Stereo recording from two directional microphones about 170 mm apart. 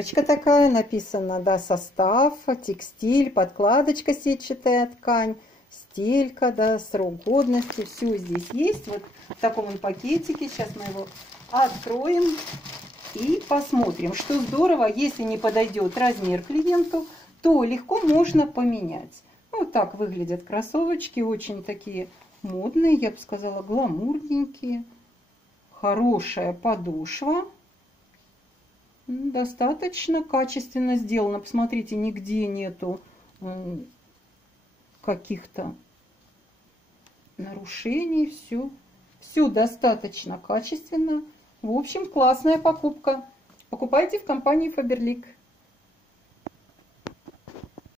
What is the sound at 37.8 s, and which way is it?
A woman's voice, 15° left (ahead or behind).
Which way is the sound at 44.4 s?
10° left (ahead or behind).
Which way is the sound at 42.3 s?
30° left (ahead or behind).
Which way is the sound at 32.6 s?
50° left (ahead or behind).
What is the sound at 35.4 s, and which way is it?
Speech, 45° left (ahead or behind).